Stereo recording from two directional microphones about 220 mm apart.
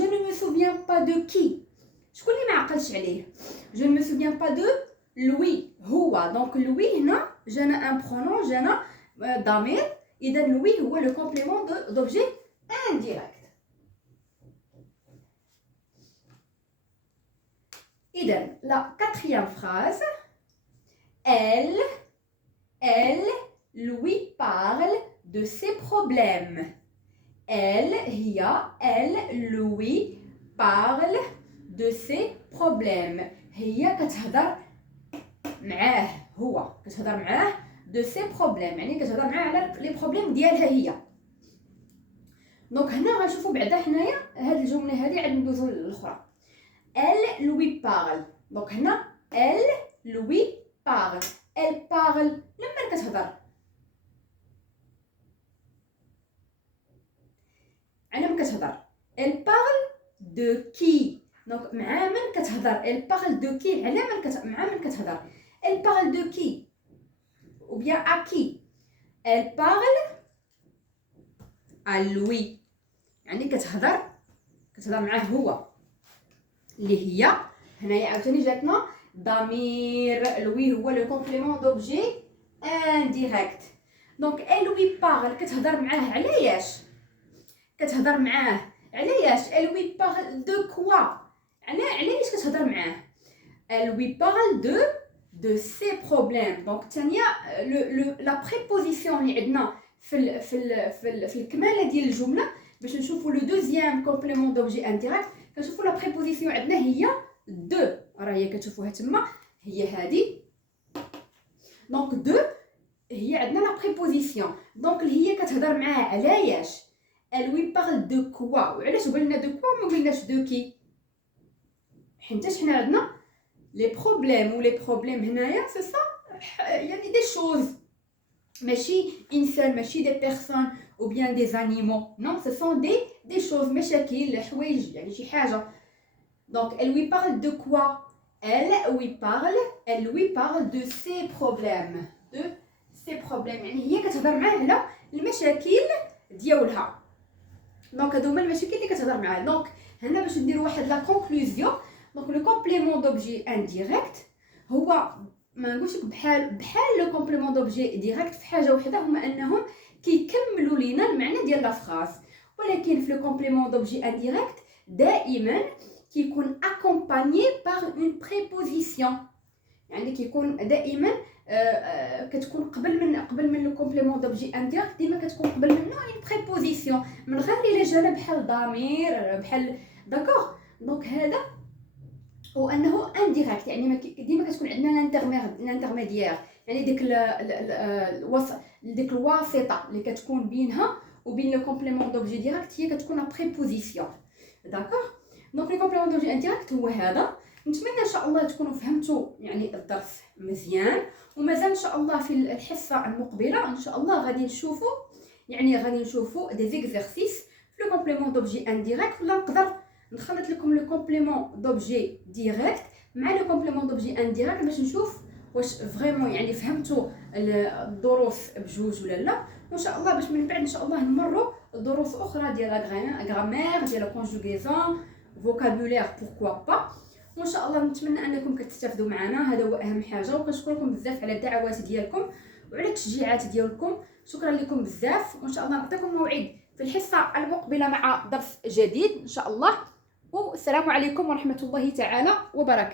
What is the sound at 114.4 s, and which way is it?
A woman's voice, 45° left (ahead or behind).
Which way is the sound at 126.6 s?
50° left (ahead or behind).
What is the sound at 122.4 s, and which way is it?
A woman's voice, 45° left (ahead or behind).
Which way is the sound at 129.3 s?
50° left (ahead or behind).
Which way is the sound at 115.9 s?
50° left (ahead or behind).